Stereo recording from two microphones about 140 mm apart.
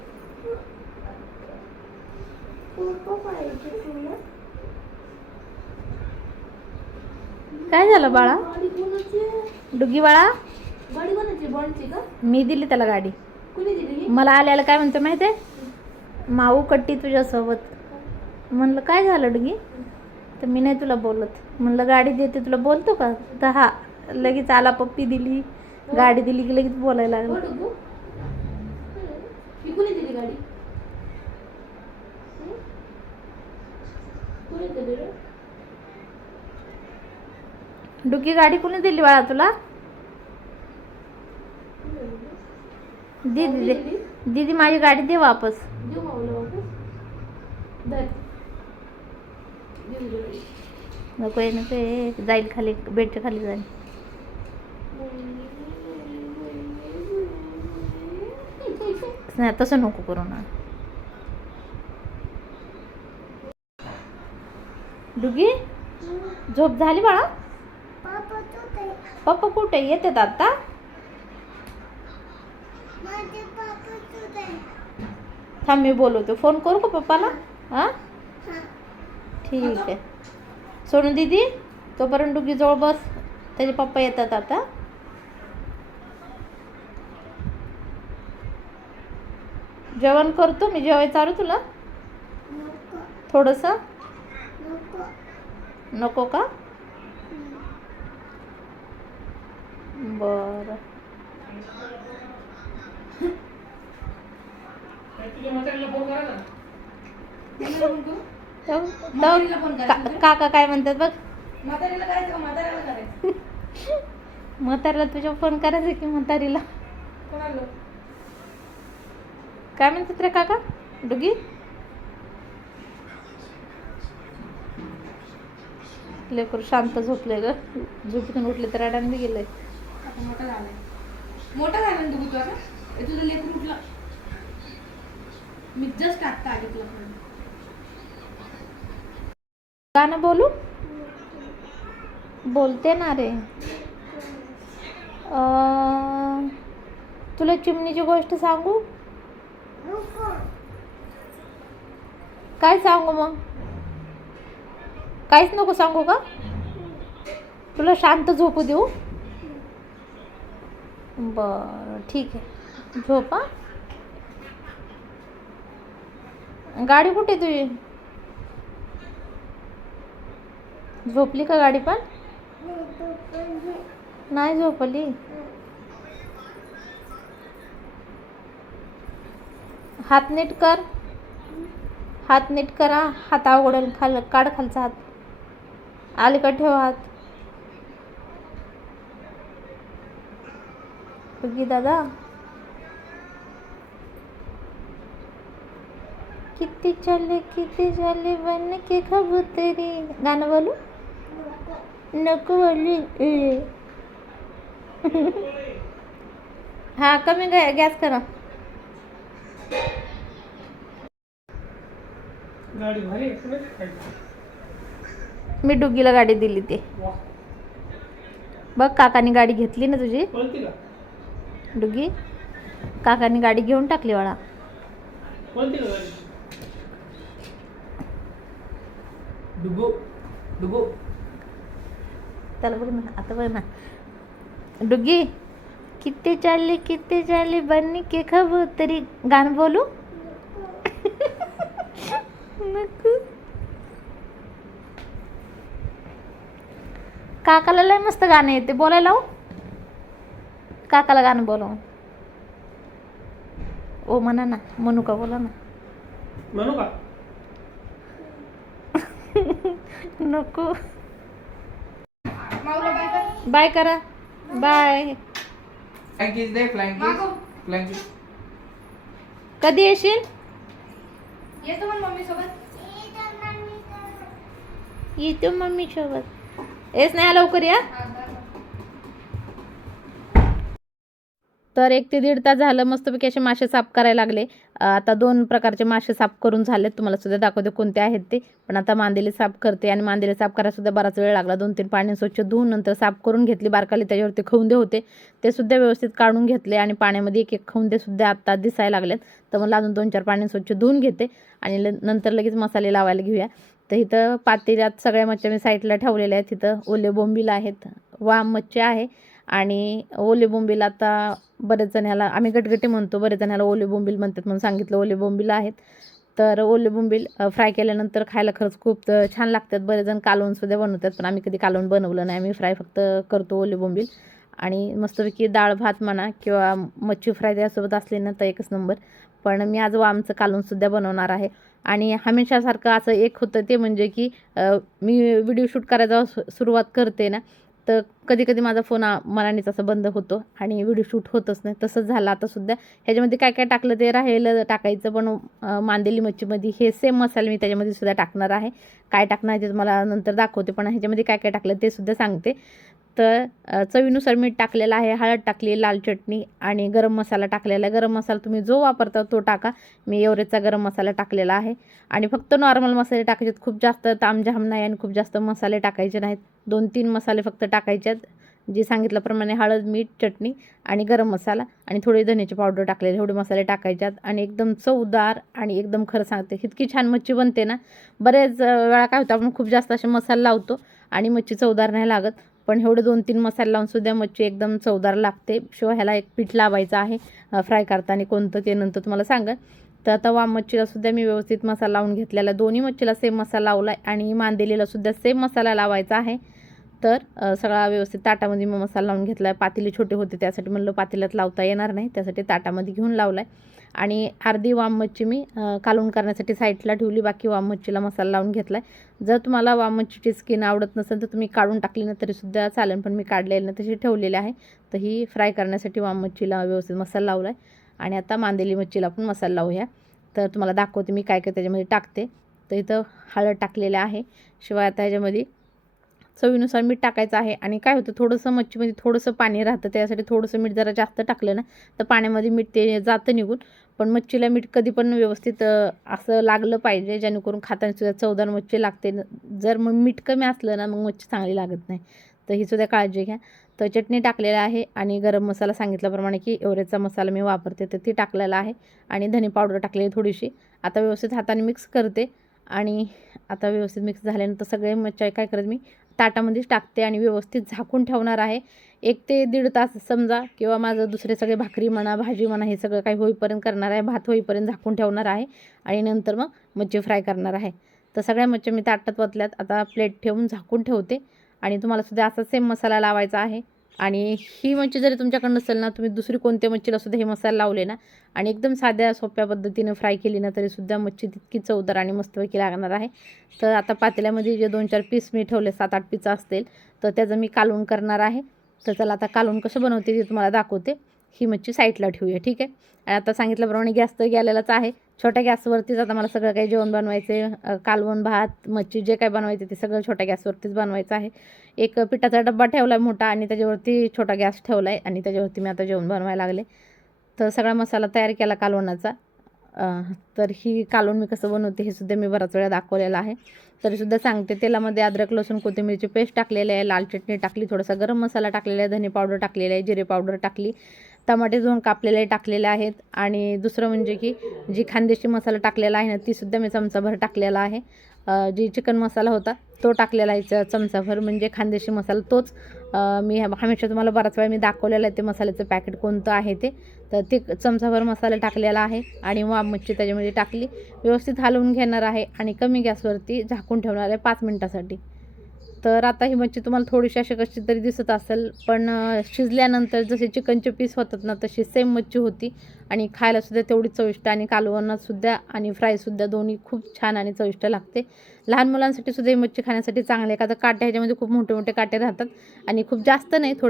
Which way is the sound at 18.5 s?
15° right (ahead or behind).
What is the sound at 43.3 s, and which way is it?
A woman's voice, 15° right (ahead or behind).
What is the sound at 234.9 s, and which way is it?
A woman's voice, 10° left (ahead or behind).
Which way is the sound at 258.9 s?
10° left (ahead or behind).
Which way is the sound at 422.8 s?
5° left (ahead or behind).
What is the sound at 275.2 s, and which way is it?
A woman's voice, 10° right (ahead or behind).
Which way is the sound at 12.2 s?
15° right (ahead or behind).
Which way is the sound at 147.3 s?
10° left (ahead or behind).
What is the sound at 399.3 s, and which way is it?
A woman's voice, 10° left (ahead or behind).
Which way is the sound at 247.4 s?
5° left (ahead or behind).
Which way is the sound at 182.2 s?
10° left (ahead or behind).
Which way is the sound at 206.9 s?
10° left (ahead or behind).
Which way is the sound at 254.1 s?
10° left (ahead or behind).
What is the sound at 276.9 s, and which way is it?
A woman's voice, 10° right (ahead or behind).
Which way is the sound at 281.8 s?
5° left (ahead or behind).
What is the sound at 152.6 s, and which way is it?
A woman's voice, 10° left (ahead or behind).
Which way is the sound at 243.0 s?
10° left (ahead or behind).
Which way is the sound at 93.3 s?
Centre (ahead or behind).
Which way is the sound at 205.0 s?
15° left (ahead or behind).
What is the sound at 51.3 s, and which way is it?
A woman's voice, 10° right (ahead or behind).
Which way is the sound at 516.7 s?
5° left (ahead or behind).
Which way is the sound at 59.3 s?
5° right (ahead or behind).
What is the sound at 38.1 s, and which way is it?
A woman's voice, 20° right (ahead or behind).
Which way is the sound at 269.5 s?
10° right (ahead or behind).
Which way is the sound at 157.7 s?
10° left (ahead or behind).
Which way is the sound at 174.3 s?
10° left (ahead or behind).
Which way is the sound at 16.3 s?
20° right (ahead or behind).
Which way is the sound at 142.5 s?
5° left (ahead or behind).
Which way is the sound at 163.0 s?
5° left (ahead or behind).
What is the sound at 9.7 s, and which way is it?
A woman's voice, 15° right (ahead or behind).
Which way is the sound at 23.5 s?
15° right (ahead or behind).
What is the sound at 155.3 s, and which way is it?
A woman's voice, 10° left (ahead or behind).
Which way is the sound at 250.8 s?
5° left (ahead or behind).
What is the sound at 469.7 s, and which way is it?
Speech, 10° left (ahead or behind).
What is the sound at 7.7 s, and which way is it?
A woman's voice, 20° right (ahead or behind).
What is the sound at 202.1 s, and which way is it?
Speech, 15° left (ahead or behind).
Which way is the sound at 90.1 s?
Centre (ahead or behind).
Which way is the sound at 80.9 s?
Centre (ahead or behind).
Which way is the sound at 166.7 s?
5° left (ahead or behind).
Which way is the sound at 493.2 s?
5° left (ahead or behind).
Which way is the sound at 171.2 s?
5° left (ahead or behind).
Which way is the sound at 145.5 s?
10° left (ahead or behind).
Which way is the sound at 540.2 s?
10° left (ahead or behind).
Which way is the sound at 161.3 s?
10° left (ahead or behind).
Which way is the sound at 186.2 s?
10° left (ahead or behind).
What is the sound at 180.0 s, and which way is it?
A woman's voice, 5° left (ahead or behind).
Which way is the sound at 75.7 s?
5° right (ahead or behind).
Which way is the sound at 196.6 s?
10° left (ahead or behind).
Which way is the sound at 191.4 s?
15° left (ahead or behind).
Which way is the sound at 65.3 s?
10° right (ahead or behind).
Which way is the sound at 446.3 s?
10° left (ahead or behind).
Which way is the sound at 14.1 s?
15° right (ahead or behind).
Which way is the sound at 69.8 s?
10° right (ahead or behind).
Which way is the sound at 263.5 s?
10° right (ahead or behind).